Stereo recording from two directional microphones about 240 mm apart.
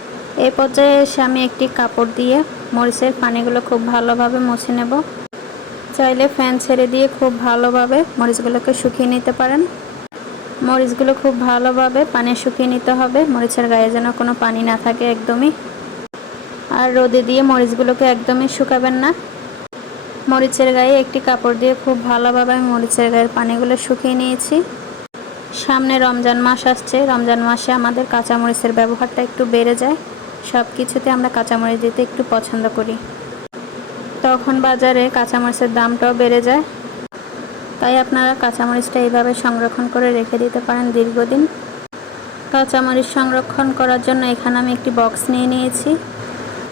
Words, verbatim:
এই পর্যায়ে এসে আমি একটি কাপড় দিয়ে মরিচের পানিগুলো খুব ভালোভাবে মুছে নেব। চাইলে ফ্যান ছেড়ে দিয়ে খুব ভালোভাবে মরিচগুলোকে শুকিয়ে নিতে পারেন। মরিচগুলো খুব ভালোভাবে পানি শুকিয়ে নিতে হবে, মরিচের গায়ে যেন কোনো পানি না থাকে একদমই। আর রোদে দিয়ে মরিচগুলোকে একদমই শুকাবেন না। মরিচের গায়ে একটি কাপড় দিয়ে খুব ভালোভাবে আমি মরিচের গায়ের পানিগুলো শুকিয়ে নিয়েছি। সামনে রমজান মাস আসছে, রমজান মাসে আমাদের কাঁচামরিচের ব্যবহারটা একটু বেড়ে যায়। সব কিছুতে আমরা কাঁচামরিচ দিতে একটু পছন্দ করি, তখন বাজারে কাঁচামরিচের দামটাও বেড়ে যায়। তাই আপনারা কাঁচামরিচটা এইভাবে সংরক্ষণ করে রেখে দিতে পারেন দীর্ঘদিন। কাঁচামরিচ সংরক্ষণ করার জন্য এখানে আমি একটি বক্স নিয়ে নিয়েছি।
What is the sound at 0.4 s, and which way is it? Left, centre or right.
Speech, left.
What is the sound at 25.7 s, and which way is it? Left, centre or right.
A woman's voice, left.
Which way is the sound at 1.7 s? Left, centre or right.
Left.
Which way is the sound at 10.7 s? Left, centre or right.
Left.